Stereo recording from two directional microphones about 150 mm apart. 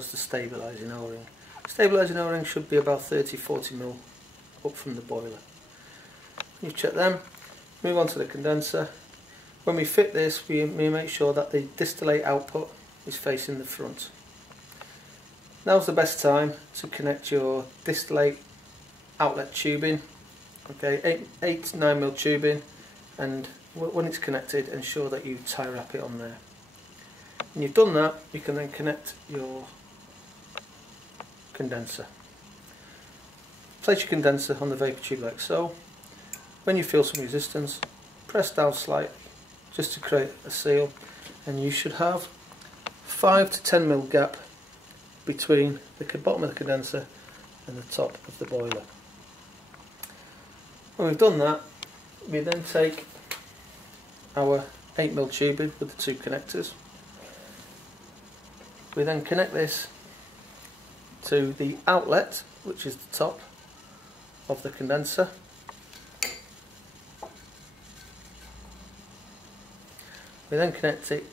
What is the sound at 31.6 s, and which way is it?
Speech, 10° right (ahead or behind).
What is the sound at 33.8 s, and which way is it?
Speech, 15° right (ahead or behind).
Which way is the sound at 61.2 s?
15° right (ahead or behind).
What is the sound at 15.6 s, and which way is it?
Speech, 15° right (ahead or behind).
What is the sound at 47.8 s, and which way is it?
Speech, 20° right (ahead or behind).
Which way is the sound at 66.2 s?
Centre (ahead or behind).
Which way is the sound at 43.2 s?
20° right (ahead or behind).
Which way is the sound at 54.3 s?
25° right (ahead or behind).